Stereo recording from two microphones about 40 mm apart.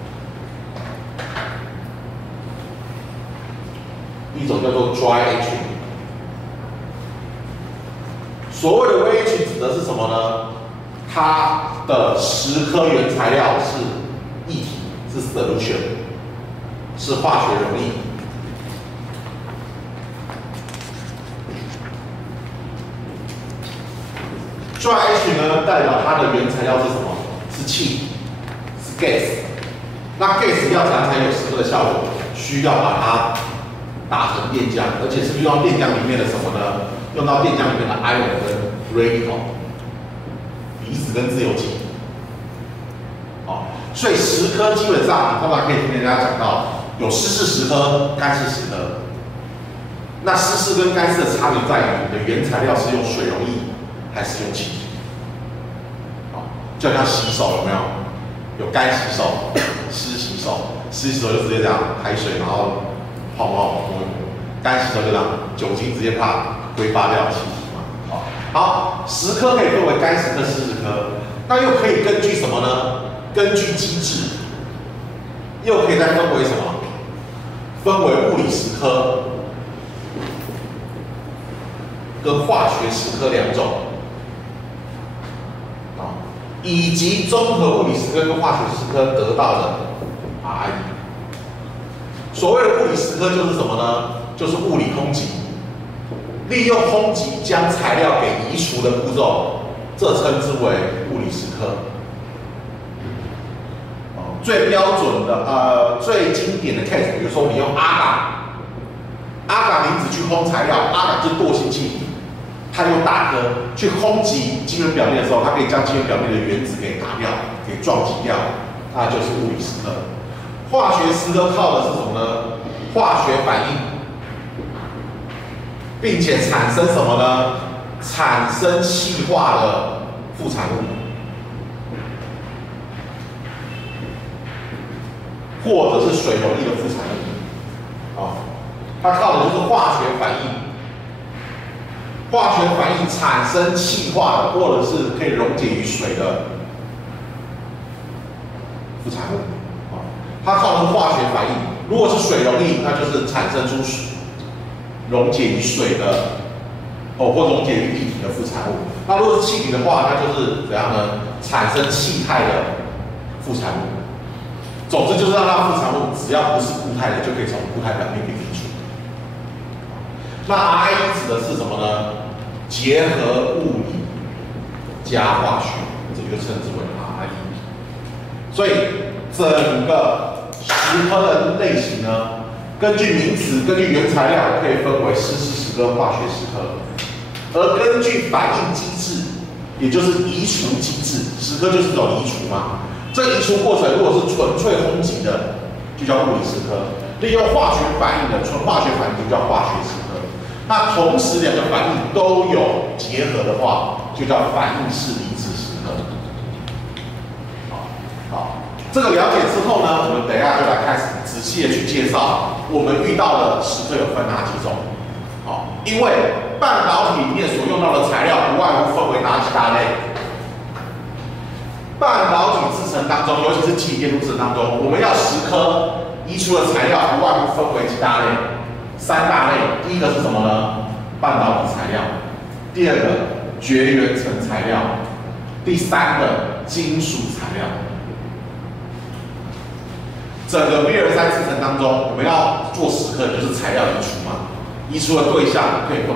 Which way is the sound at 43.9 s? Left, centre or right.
Centre.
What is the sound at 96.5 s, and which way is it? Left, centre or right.
A man's voice, centre.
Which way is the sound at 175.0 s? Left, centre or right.
Centre.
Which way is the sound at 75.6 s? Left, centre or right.
Centre.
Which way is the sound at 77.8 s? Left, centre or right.
Centre.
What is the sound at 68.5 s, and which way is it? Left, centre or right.
A man's voice, centre.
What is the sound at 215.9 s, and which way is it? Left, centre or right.
A man's voice, centre.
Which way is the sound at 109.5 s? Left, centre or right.
Centre.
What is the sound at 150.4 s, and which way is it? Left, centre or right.
Speech, centre.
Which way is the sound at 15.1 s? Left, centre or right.
Centre.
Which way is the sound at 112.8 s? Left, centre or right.
Centre.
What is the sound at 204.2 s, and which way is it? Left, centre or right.
Speech, centre.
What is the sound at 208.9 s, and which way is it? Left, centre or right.
A man's voice, centre.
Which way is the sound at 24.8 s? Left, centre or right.
Centre.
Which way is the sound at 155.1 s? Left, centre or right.
Centre.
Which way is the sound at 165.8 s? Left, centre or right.
Centre.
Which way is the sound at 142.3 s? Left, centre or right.
Centre.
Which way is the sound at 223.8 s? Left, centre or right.
Centre.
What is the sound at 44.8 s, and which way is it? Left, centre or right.
A man's voice, centre.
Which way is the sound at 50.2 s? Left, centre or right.
Centre.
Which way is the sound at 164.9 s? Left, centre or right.
Centre.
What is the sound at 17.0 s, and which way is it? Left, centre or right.
A man's voice, centre.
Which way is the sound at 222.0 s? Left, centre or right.
Centre.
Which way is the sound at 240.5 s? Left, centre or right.
Centre.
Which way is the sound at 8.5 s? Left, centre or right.
Centre.